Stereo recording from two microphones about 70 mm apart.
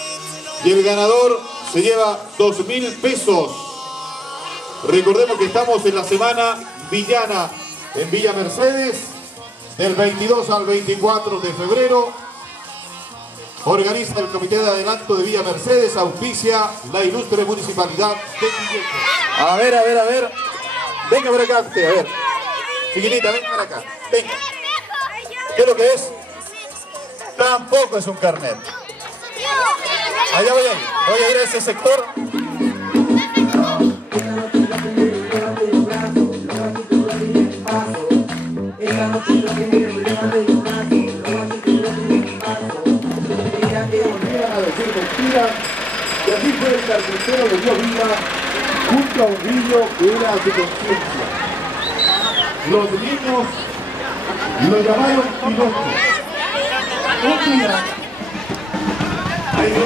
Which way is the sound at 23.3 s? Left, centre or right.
Centre.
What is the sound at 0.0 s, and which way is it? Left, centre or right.
A man's voice, centre.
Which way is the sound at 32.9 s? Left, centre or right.
Right.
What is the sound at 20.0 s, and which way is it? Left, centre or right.
Speech, right.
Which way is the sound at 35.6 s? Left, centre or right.
Centre.